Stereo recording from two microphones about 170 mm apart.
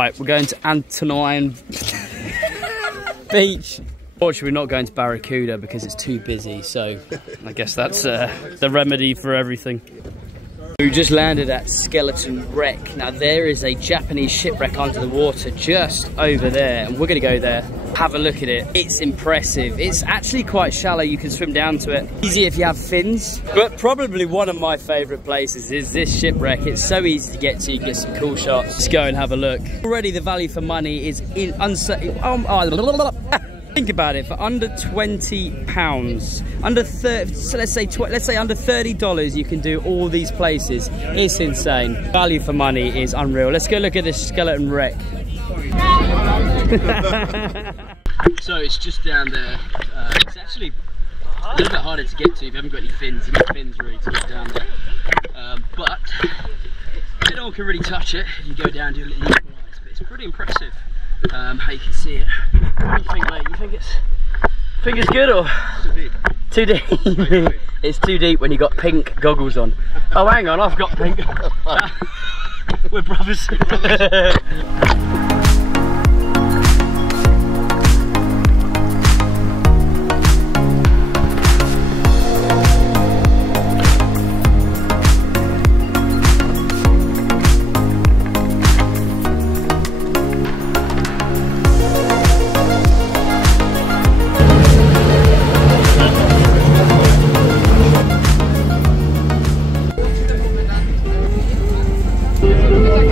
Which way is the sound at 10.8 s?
10° right (ahead or behind).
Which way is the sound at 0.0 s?
15° right (ahead or behind).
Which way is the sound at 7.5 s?
10° right (ahead or behind).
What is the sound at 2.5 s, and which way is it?
Music, 10° right (ahead or behind).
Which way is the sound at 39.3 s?
25° right (ahead or behind).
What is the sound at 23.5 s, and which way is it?
Speech, 5° right (ahead or behind).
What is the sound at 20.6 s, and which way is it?
Speech, 15° right (ahead or behind).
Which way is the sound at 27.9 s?
25° right (ahead or behind).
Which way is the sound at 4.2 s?
10° right (ahead or behind).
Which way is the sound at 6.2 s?
40° right (ahead or behind).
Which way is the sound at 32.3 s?
20° right (ahead or behind).